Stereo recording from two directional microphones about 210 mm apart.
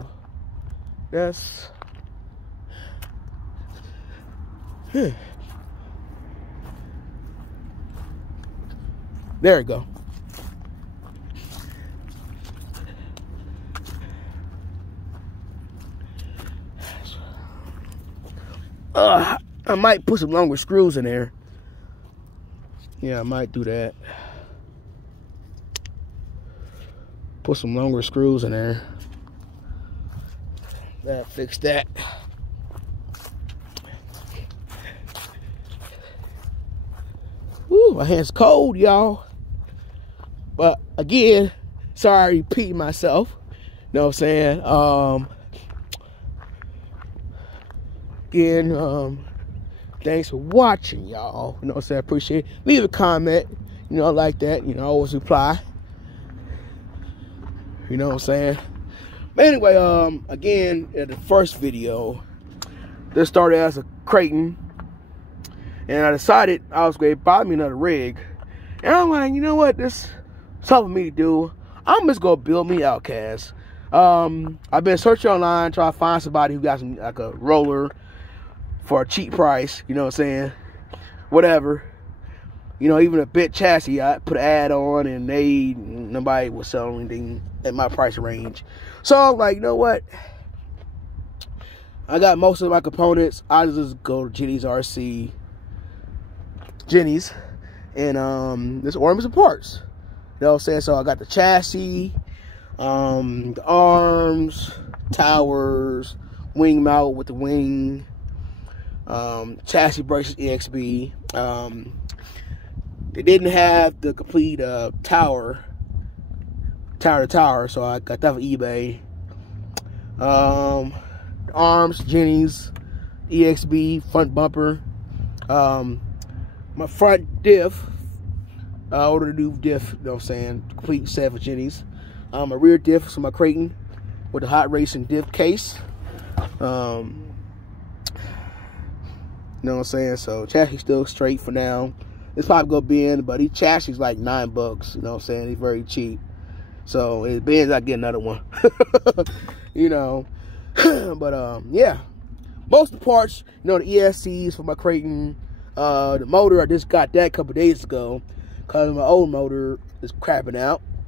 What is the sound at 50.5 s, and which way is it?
Speech, 15° left (ahead or behind).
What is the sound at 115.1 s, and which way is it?
Speech, 30° left (ahead or behind).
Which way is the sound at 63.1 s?
5° right (ahead or behind).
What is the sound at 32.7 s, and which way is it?
Walk, 15° left (ahead or behind).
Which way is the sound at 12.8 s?
25° left (ahead or behind).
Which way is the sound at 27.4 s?
40° left (ahead or behind).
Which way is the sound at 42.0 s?
25° left (ahead or behind).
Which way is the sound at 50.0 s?
30° left (ahead or behind).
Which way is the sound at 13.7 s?
10° left (ahead or behind).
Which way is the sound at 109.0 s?
25° left (ahead or behind).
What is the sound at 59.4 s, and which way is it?
Speech, 40° left (ahead or behind).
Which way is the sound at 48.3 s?
15° left (ahead or behind).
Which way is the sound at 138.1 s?
20° left (ahead or behind).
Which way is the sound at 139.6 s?
20° left (ahead or behind).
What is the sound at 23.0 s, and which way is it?
Speech, 35° left (ahead or behind).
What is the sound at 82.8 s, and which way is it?
Speech, 5° right (ahead or behind).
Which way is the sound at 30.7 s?
35° left (ahead or behind).